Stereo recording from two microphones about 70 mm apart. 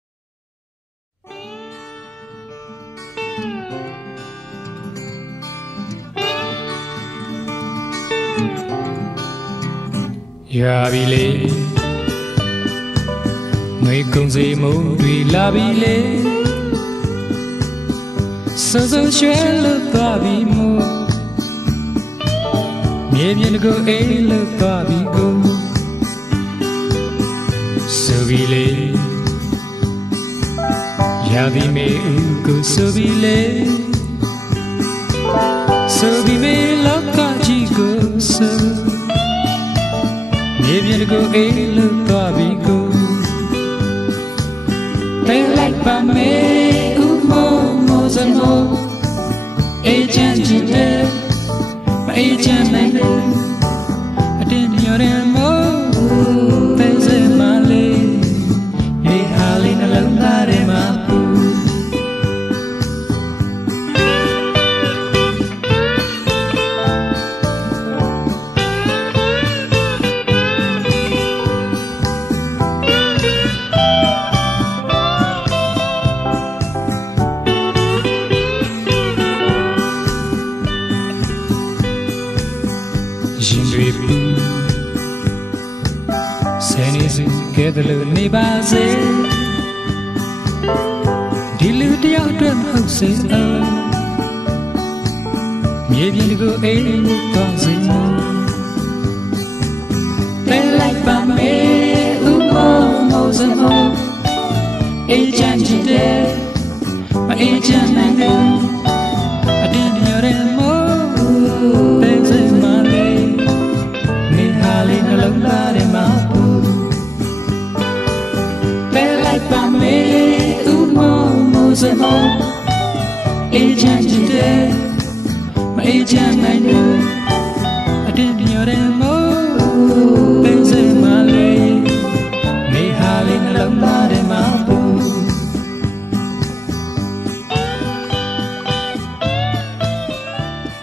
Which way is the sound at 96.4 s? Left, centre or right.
Centre.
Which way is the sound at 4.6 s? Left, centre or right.
Left.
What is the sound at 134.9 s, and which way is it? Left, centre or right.
Music, left.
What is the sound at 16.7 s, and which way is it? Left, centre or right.
Music, left.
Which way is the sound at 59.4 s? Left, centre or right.
Centre.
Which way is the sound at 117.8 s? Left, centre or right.
Left.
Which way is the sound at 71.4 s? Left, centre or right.
Left.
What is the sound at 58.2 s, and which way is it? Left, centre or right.
Music, left.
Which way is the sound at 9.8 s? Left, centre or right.
Left.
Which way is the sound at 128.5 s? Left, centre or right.
Centre.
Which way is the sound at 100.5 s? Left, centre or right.
Centre.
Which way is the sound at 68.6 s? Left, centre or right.
Centre.